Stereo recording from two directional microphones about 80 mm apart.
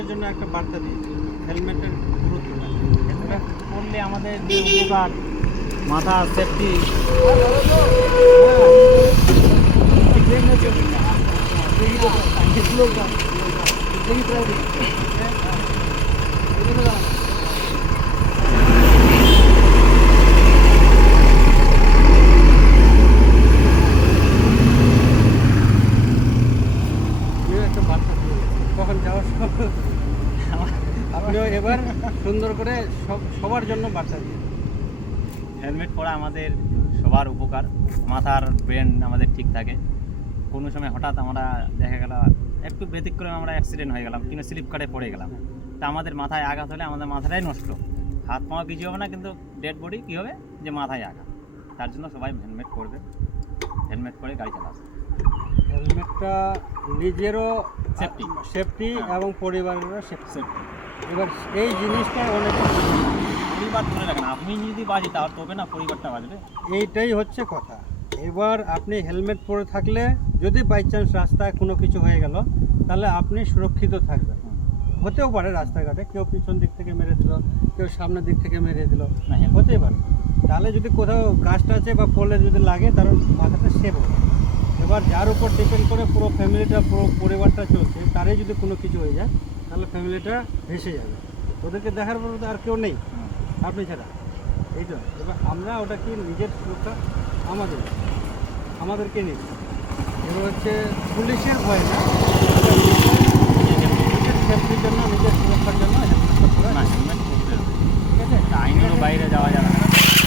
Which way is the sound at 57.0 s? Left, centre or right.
Centre.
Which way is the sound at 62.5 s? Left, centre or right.
Left.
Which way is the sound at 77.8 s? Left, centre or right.
Centre.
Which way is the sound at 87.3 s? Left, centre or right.
Centre.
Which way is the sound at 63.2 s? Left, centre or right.
Centre.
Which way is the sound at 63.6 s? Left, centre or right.
Centre.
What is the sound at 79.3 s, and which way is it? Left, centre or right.
Speech, right.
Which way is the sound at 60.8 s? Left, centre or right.
Left.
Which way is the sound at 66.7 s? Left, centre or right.
Centre.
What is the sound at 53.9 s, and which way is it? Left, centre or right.
Speech, centre.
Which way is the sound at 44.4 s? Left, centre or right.
Centre.